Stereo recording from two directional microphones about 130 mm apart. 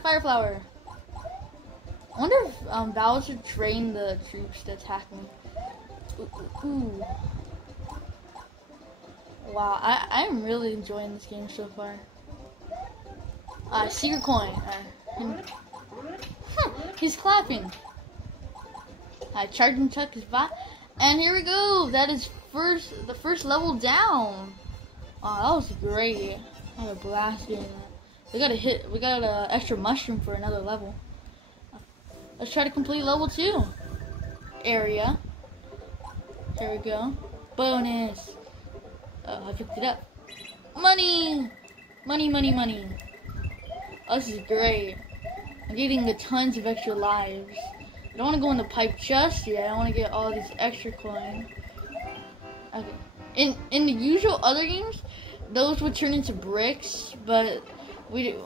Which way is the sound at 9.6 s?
35° right (ahead or behind).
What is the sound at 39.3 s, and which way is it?
A woman's voice, 45° right (ahead or behind).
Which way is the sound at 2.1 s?
35° right (ahead or behind).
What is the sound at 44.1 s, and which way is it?
A woman's voice, 45° right (ahead or behind).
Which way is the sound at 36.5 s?
40° right (ahead or behind).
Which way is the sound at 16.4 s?
35° right (ahead or behind).